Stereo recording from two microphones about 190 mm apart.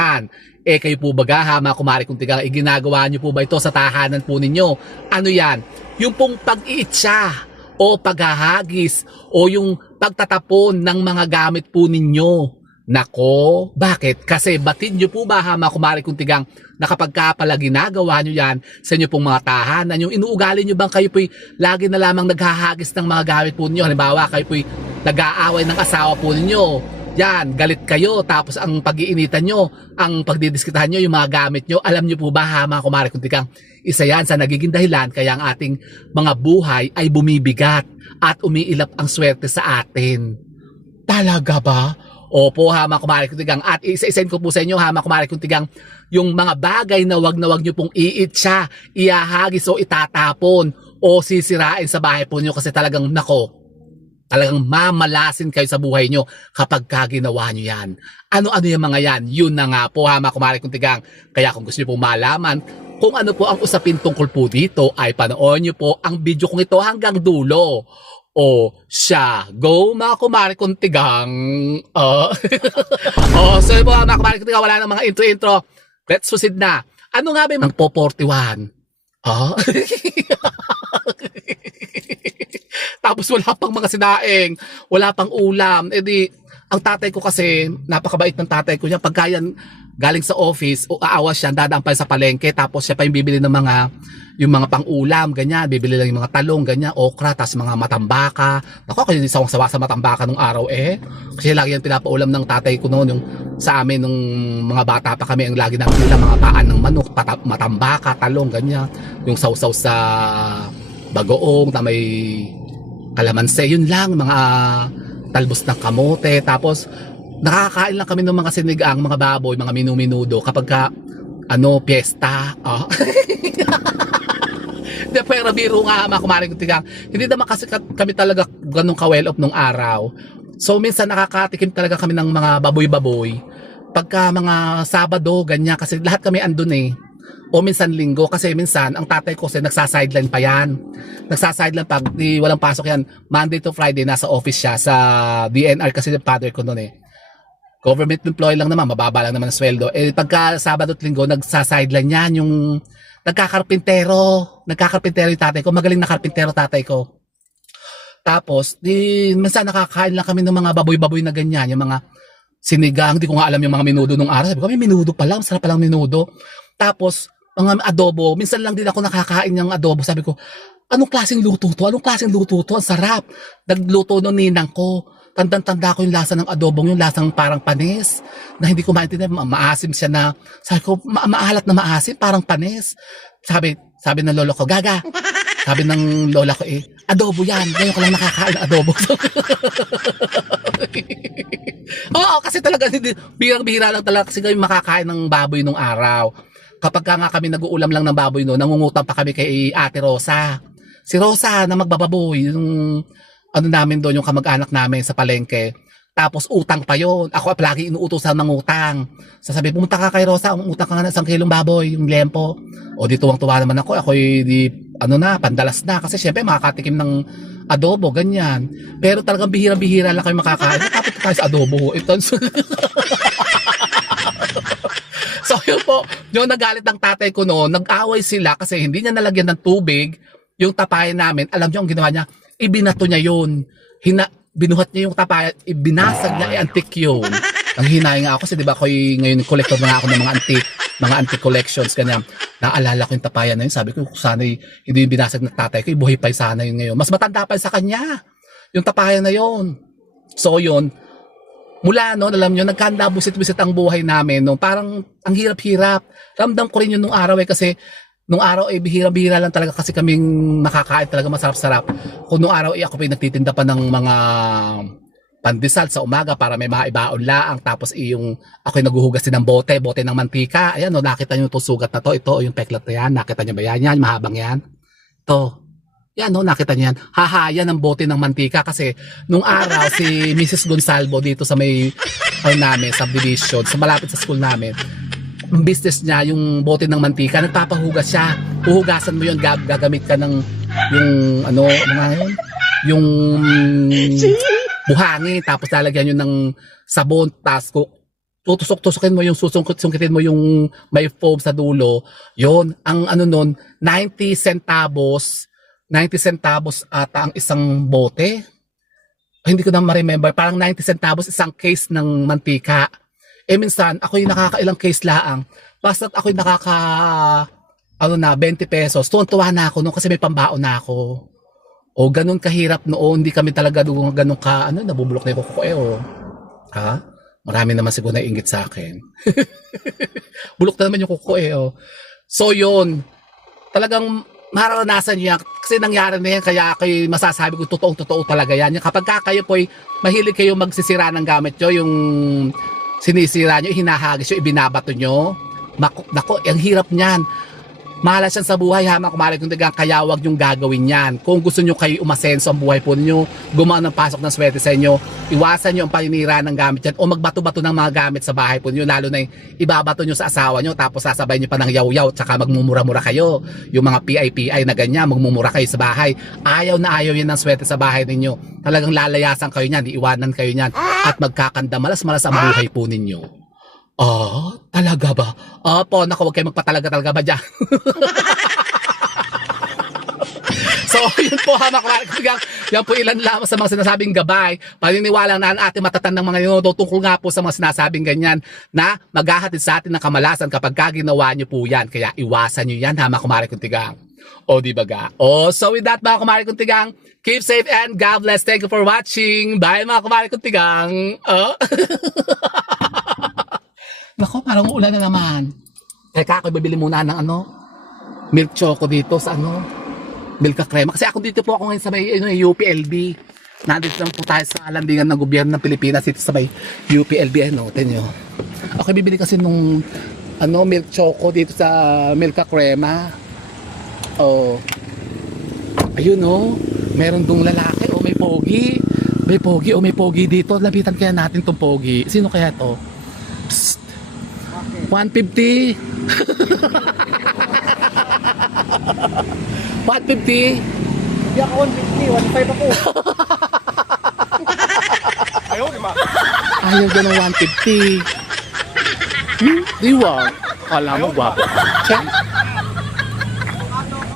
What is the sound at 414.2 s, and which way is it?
Speech, 5° left (ahead or behind).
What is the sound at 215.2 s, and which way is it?
Speech, centre (ahead or behind).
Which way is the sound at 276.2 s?
Centre (ahead or behind).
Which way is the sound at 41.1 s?
5° left (ahead or behind).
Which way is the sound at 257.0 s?
5° left (ahead or behind).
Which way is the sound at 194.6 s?
5° left (ahead or behind).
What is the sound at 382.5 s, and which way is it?
Speech, centre (ahead or behind).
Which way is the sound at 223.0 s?
Centre (ahead or behind).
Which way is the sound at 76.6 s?
Centre (ahead or behind).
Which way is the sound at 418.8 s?
60° right (ahead or behind).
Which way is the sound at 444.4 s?
Centre (ahead or behind).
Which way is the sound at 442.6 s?
25° right (ahead or behind).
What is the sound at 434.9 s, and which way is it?
Vehicle, 60° right (ahead or behind).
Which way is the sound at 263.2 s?
5° left (ahead or behind).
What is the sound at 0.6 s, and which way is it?
Speech, centre (ahead or behind).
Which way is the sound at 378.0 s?
Centre (ahead or behind).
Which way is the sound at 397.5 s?
Centre (ahead or behind).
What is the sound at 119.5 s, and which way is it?
Speech, centre (ahead or behind).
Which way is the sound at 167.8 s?
Centre (ahead or behind).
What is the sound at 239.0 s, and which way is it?
Speech, centre (ahead or behind).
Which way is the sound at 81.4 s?
Centre (ahead or behind).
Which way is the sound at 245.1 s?
Centre (ahead or behind).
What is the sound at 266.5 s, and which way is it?
Speech, centre (ahead or behind).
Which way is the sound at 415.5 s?
10° right (ahead or behind).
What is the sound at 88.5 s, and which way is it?
Speech, centre (ahead or behind).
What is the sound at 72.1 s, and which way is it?
Speech, 5° left (ahead or behind).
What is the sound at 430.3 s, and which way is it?
Speech, 60° right (ahead or behind).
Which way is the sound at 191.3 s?
5° left (ahead or behind).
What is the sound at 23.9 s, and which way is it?
Speech, centre (ahead or behind).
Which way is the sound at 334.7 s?
Centre (ahead or behind).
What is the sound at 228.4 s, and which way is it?
Speech, centre (ahead or behind).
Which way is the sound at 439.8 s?
35° right (ahead or behind).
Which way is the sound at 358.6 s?
Centre (ahead or behind).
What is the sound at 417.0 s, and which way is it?
Speech, 60° right (ahead or behind).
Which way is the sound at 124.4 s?
Centre (ahead or behind).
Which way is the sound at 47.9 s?
Centre (ahead or behind).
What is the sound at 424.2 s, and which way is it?
Speech, 60° right (ahead or behind).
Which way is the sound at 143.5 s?
Centre (ahead or behind).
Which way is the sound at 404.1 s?
30° left (ahead or behind).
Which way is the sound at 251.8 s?
5° left (ahead or behind).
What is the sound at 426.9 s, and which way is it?
Speech, 50° right (ahead or behind).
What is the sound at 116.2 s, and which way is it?
A man's voice, centre (ahead or behind).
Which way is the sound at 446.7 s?
Centre (ahead or behind).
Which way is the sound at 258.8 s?
Centre (ahead or behind).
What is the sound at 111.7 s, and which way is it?
A man's voice, centre (ahead or behind).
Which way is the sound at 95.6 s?
Centre (ahead or behind).